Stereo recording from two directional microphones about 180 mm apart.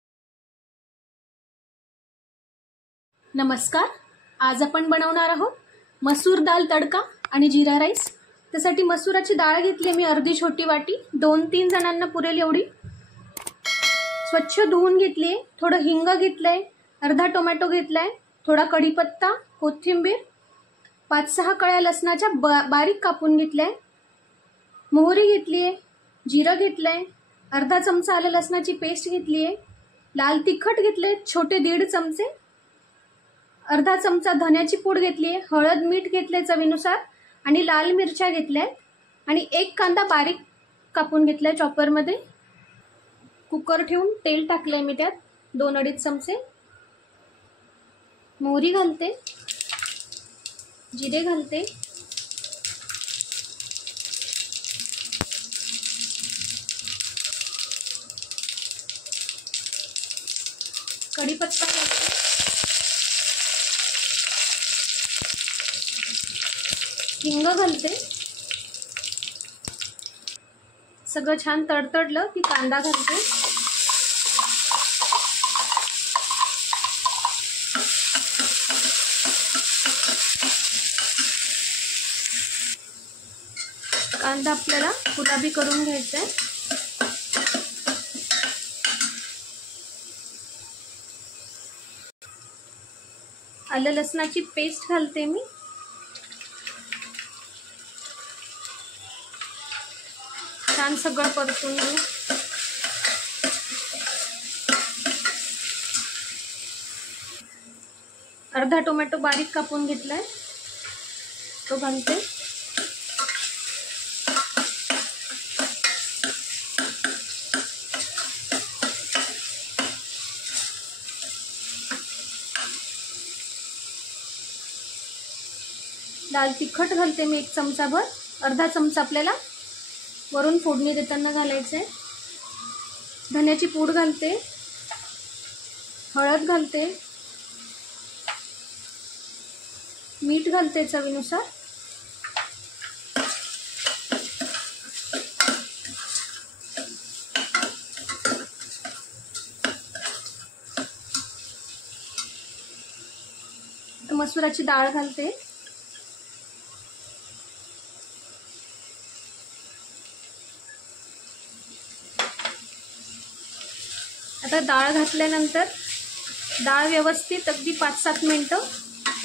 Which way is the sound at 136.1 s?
20° left (ahead or behind).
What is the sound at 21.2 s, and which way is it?
Speech, 15° left (ahead or behind).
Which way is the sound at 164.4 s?
Centre (ahead or behind).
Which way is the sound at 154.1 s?
20° left (ahead or behind).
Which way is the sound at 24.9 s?
20° left (ahead or behind).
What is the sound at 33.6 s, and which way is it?
A woman's voice, 15° left (ahead or behind).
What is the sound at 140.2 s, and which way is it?
Speech, 20° left (ahead or behind).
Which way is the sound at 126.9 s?
15° left (ahead or behind).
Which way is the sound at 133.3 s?
15° left (ahead or behind).